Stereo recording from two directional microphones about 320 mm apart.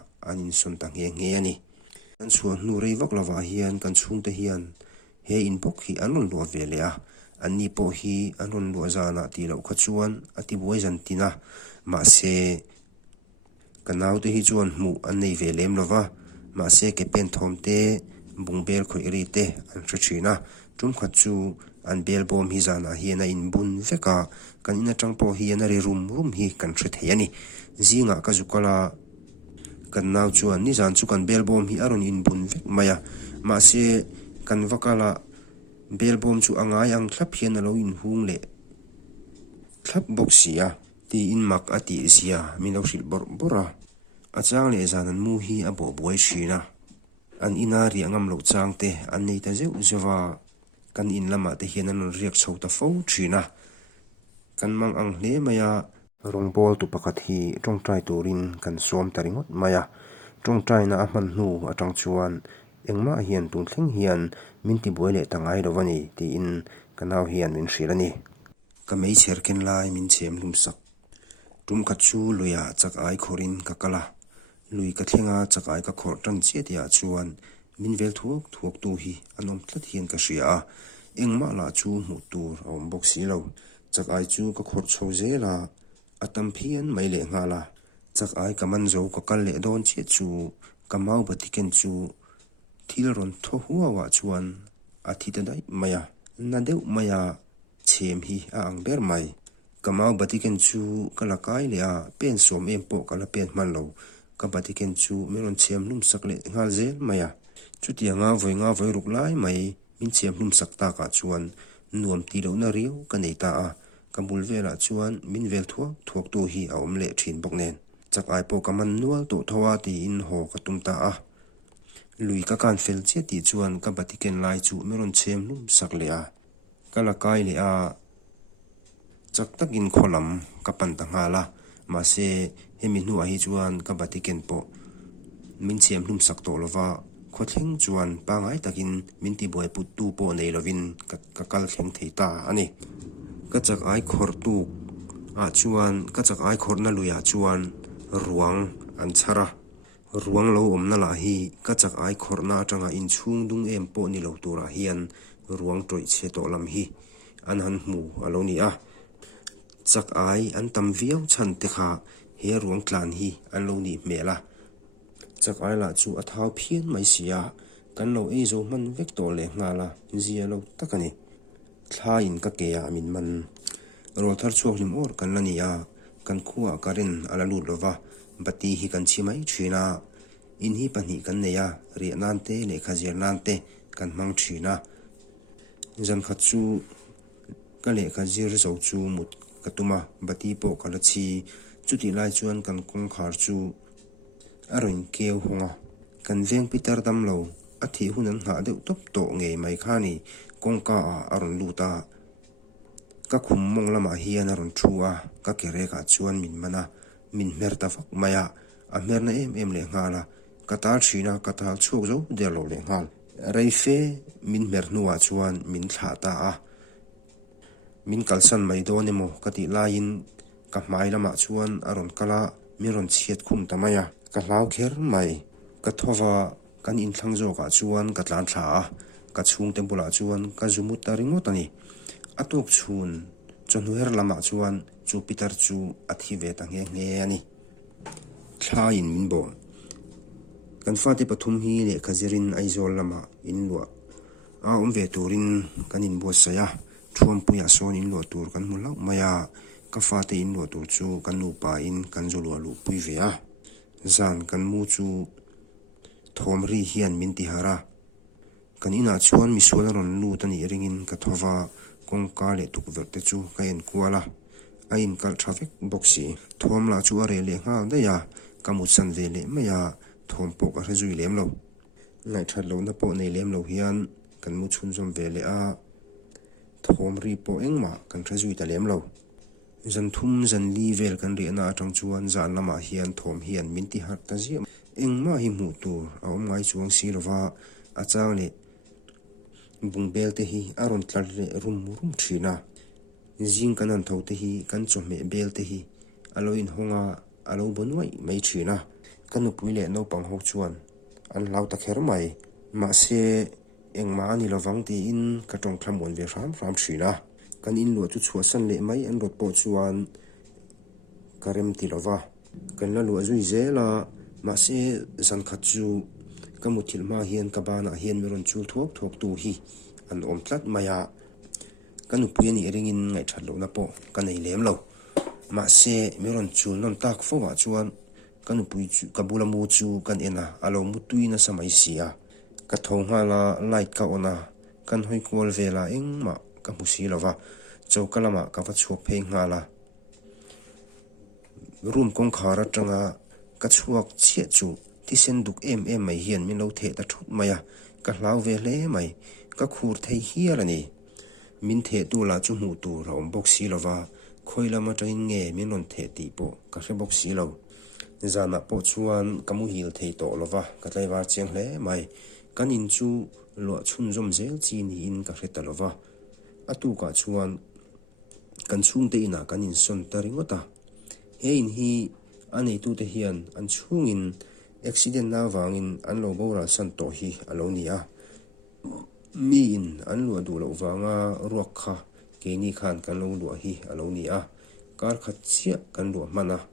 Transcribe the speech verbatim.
an in son tang he nge ani an chuan nu rei vak lawa hian kan chung te hian he in bok hi anon lo vele a an ni po hi anon lo zana ti lo kha chuan ati boi zan tina ma se kanau te hi chuan mu an nei velem lova ma se ke pen thom te bungbel khoi ri te an thachina tum kha chu an bel bom hi zana hian a in bun veka kan ina tangpo hi an ri rum rum hi kan thre theiani zinga ka zukala kan naw chuan ni zan chu kan bel bom hi aron in bun vek maya ma se kan vakala bel bom chu angai ang thlap hian alo in hung le thlap boxia ti in mak ati sia min lo sil bor bora achang le zanan mu hi abo boi thina an inari angam lo chang te an nei ta zeu zewa kan in lama te hian an riak chhota fo thina kan mang ang hle maya rong bol tu pakhat hi tong trai turin kan som taringot maya tong trai na man nu atang chuan engma hian tung thleng hian minti boile tangai rovani ti in kanaw hian min shirani kamei cherken lai min chem lum sak tum kha chu luya chak ai khorin ka kala lui ka thlenga chak ai ka khor tan che tia chuan min vel thuak thuak tu hi anom tlat hian ka ria engma la chu mu tur om bok si lo chak ai chu ka khor chho zela atam phian mai le ngala chak ai ka man zo ka kal le don che chu kamau batiken chu thil ron tho huwa wa chuan athita dai maya na deu maya chem hi a ang ber mai kamau batiken chu kala kai le a pen som em po kala pen man lo ka batiken chu meron chem lum sak le ngal zel maya chutia nga voi nga voi ruk lai mai min chem lum sak ta ka chuan nuam ti lo na riu ka nei ta a kabul vela chuan min vel thuak thuak tu hi a om le thin bok nen chak ai po kaman nual to thowa ti in ho ka tum ta a lui ka kan fel che ti chuan ka batiken lai chu meron chem lum sak le a kala kai le a chak takin kholam ka pan ta ngala ma se hemi nu a hi chuan ka batiken po min chem lum sak to lova khothleng chuan pangai takin minti boi put tu po nei lovin ka kal thleng theita ani ka chak ai khor tu a chuan ka chak ai khor na luya chuan ruang an chara ruang lo om na la hi ka chak ai khor na atanga in chung dung em po ni lo tura hian ruang troi che to lam hi an han mu alo ni a chak ai an tam viau chan te kha he ruang tlan hi an lo ni mela chak ai la chu a thau phian mai sia kan lo e zo man vek to le ngala zia lo takani thla in ka ke ya min man rol thar chuak lim or kan lani ya kan khuwa karin ala lu lova bati hi kan chi mai thina in hi pani kan ne ya re nan te le khazir nan te kan mang thina zan kha chu ka le khazir zo chu mut katuma bati po kala chi chuti lai chuan kan kong khar chu aroin keu honga kan veng pitar dam lo athi hunan ha deuh top to nge mai khani kongka a aron luta ka khum mong lama hian a ron thu a ka kereka chuan min mana min mer ta vak maya a mer na em em le ngala ka tal thina ka tal chuk zo de lo le ngal reife min mer nuwa chuan min thla ta a min kalsan mai do nemo ka ti lain ka mai lama chuan a ron kala mi ron chiat khum ta maya ka hlau kher mai ka thowa kan in thlang zo ka chuan ka tlan thla a ka chung tempula chuan ka zumut ta ringot ani atuk chun chonwer lama chuan chu Peter chu athi ve ta nge nge ani thla in min bom kan fati pathum hi le khazirin aizol lama in lua a um ve turin kan in bo saya thuam puya son in lo tur kan mulau maya ka fati in lo tur chu kan nu pa in kan zo lu pui ve a zan kan mu chu thomri hian min ti hara kan ina chuan mi sual ron lu tani ringin ka thowa kongka le tuk verte chu ka en kuala a in kal traffic boxi thom la chu are le nga da ya kamu san ve le maya thom pok a rezui lem lo ngai that lo na po nei lem lo hian kan mu chun zom ve le a thom ri po engma kan rezui ta lem lo zan thum zan li vel kan ri na atang chuan zan lama hian thom hian min ti har ta ji engma hi mu tur a om ngai chuang si lova a chang le bung bel te hi aron tlar le rum rum thina jing kanan tho te hi kan chome bel te hi aloin honga alo bonwai mai thina kanu puile no pang ho chuan an lau ta kher mai ma se engma ni lawang ti in ka tong thlamon ve ram ram thina kan in lo chu chua san le mai an rot po chuan karem ti lova kan la lu azui zela ma se zan khat chu kamuthil ma hian ka bana hian meron chul thok thok tu hi an om tlat maya kanu puani ringin ngai thalo na po kanei lem lo ma se meron chul non tak fo wa chuan kanu pui chu kabula mu chu kan ena alo mutuina samai sia ka thonga la light ka ona kan hoi kol vela engma ka musi lova chaukalama ka wa chuak phei ngala room kong khara tanga ka chuak che chu ti sen duk em em mai hian min lo the ta thut maya ka hlau ve le mai ka khur thei hiar ani min the tu la chu mu tu rom box si lova khoilama train nge min non the ti po ka re box si lo zana po chuan kamu hil thei to lova ka tlai war cheng hle mai kan in chu lo chun zom zel chi ni in ka re ta lova atu ka chuan kan chung te ina kan in son ta ringota he in hi ani tu te hian an chung in accident na wangin an lo bora san to hi alonia mi in an lo du lo wanga ruak kha ke ni khan kan lo lu hi alonia kar khat chia kan lo mana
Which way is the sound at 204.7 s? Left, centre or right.
Right.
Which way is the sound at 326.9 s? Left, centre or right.
Right.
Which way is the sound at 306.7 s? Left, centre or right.
Right.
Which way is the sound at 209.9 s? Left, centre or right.
Right.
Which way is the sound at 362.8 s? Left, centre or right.
Right.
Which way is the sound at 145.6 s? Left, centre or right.
Right.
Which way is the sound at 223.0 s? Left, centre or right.
Right.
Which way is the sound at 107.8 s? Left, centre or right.
Right.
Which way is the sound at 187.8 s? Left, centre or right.
Right.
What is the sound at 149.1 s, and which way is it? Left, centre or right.
Speech, right.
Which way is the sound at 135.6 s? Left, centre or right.
Right.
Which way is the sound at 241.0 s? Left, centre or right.
Right.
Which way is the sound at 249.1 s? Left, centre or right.
Right.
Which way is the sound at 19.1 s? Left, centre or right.
Right.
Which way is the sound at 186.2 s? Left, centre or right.
Right.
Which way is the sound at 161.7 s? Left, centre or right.
Right.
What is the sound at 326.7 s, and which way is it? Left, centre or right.
Speech, right.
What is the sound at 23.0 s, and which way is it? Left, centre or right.
Speech, right.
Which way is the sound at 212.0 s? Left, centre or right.
Right.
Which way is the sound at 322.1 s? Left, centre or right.
Centre.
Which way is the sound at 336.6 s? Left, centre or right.
Right.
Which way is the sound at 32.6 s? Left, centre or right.
Right.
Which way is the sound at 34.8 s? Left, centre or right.
Right.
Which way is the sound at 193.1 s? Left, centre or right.
Right.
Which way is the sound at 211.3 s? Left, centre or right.
Right.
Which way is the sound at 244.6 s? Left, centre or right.
Right.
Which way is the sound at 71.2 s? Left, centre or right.
Right.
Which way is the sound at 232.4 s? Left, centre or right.
Right.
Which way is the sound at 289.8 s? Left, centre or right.
Centre.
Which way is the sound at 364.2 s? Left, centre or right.
Centre.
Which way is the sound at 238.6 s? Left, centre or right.
Right.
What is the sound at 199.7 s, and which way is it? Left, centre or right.
Speech, right.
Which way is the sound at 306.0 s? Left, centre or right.
Right.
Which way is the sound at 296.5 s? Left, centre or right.
Right.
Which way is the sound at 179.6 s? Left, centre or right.
Right.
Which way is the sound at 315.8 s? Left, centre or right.
Right.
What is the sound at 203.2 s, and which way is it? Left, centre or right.
Speech, right.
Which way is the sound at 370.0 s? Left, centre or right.
Centre.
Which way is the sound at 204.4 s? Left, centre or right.
Right.